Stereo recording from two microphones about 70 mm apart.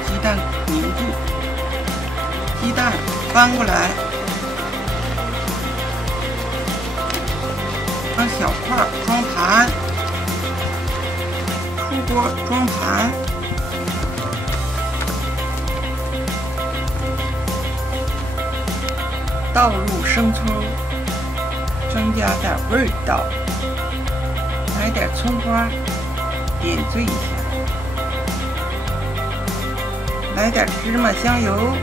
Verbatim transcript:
鸡蛋凝固，鸡蛋翻过来，装小块，装盘，出锅装盘。 倒入生抽，增加点味道，来点葱花，点缀一下，来点芝麻香油。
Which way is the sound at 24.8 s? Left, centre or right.
Right.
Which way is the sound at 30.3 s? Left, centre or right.
Right.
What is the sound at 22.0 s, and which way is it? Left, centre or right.
Speech, right.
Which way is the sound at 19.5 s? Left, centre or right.
Right.